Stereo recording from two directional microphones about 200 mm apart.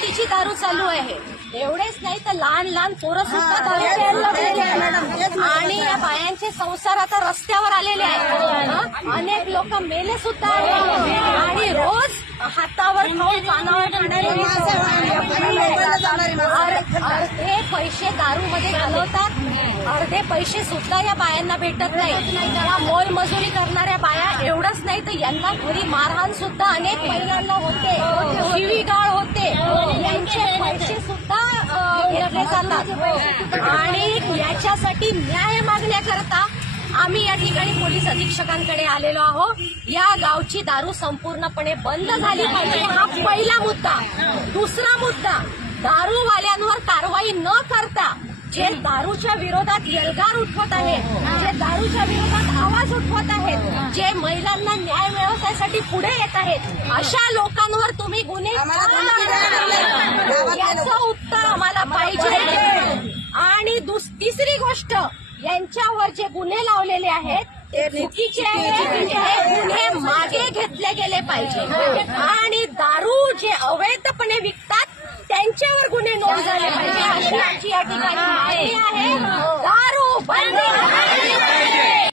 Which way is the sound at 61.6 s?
Centre (ahead or behind).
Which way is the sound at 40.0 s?
Centre (ahead or behind).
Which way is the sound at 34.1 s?
30° right (ahead or behind).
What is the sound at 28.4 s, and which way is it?
Speech, 5° right (ahead or behind).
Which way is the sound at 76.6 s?
5° left (ahead or behind).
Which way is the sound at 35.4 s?
Centre (ahead or behind).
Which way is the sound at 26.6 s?
Centre (ahead or behind).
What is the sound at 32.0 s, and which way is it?
A woman's voice, centre (ahead or behind).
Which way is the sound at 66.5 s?
Centre (ahead or behind).